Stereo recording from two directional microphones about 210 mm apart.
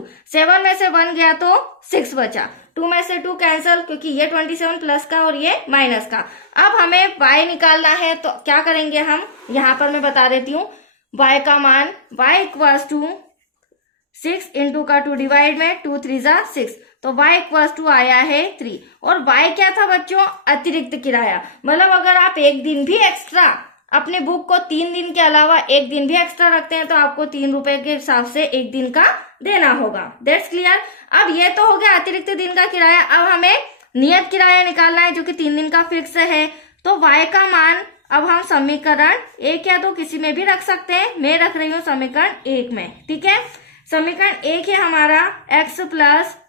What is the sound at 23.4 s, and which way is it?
A woman's voice, 35° left (ahead or behind).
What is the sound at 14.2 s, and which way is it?
A woman's voice, 50° left (ahead or behind).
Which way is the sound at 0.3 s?
45° left (ahead or behind).